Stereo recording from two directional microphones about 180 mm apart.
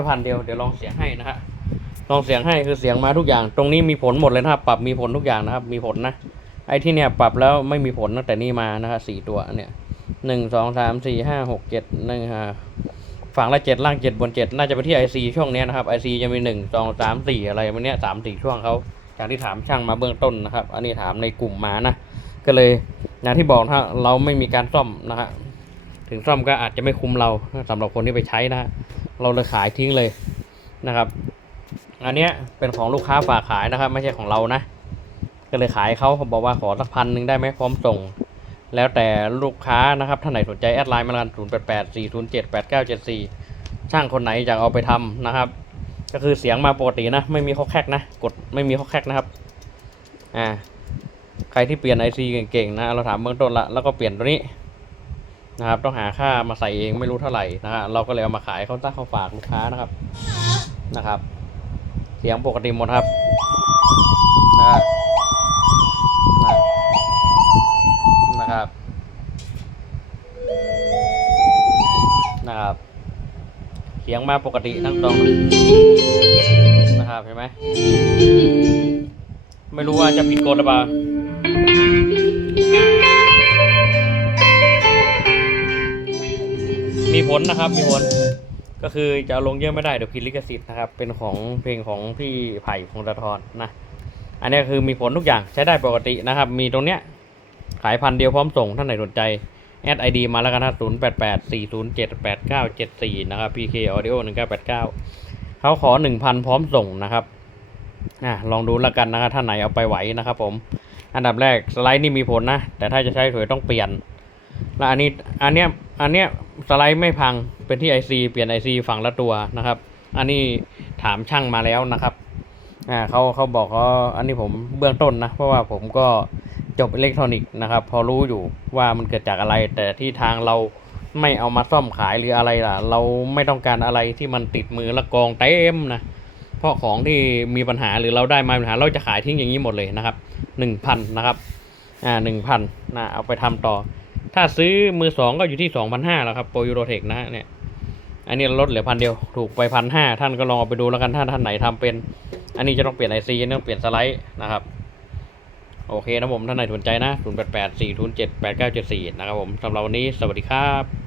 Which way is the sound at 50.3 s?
Centre (ahead or behind).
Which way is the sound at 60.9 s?
20° right (ahead or behind).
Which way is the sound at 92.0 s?
10° left (ahead or behind).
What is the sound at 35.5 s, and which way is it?
Speech, 15° right (ahead or behind).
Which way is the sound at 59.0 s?
20° right (ahead or behind).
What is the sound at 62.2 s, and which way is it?
Speech, 15° right (ahead or behind).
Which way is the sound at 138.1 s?
10° left (ahead or behind).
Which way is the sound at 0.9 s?
5° right (ahead or behind).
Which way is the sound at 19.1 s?
15° left (ahead or behind).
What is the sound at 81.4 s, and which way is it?
Music, 65° left (ahead or behind).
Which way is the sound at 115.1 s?
10° left (ahead or behind).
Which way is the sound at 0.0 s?
15° left (ahead or behind).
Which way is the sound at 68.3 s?
Centre (ahead or behind).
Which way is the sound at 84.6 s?
70° left (ahead or behind).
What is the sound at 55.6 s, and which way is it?
Speech, centre (ahead or behind).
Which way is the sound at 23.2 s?
15° left (ahead or behind).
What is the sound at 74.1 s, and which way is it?
Speech, 5° right (ahead or behind).